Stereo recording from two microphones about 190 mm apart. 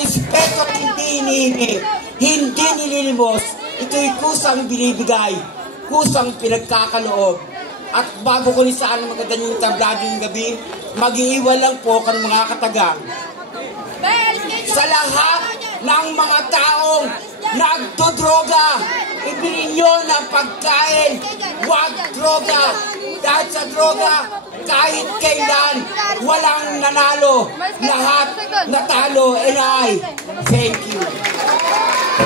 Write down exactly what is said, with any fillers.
Respeto at hindi inihingi, hindi nililimos. Ito'y kusang binibigay, kusang pinagkakaloob. At bago ko ni saan maganda yung tablado yung gabi, mag-iiwan lang po kan mga katagang. Sa lahat ng mga taong nagdodroga, ibili nyo ng pagkain, wag droga. Dahil sa droga, kahit kailan, walang nanalo. Lahat natalo. And I thank you.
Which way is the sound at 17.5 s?
35° left (ahead or behind).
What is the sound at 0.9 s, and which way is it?
Speech, 40° left (ahead or behind).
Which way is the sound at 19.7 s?
40° left (ahead or behind).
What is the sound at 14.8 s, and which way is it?
A woman's voice, 35° left (ahead or behind).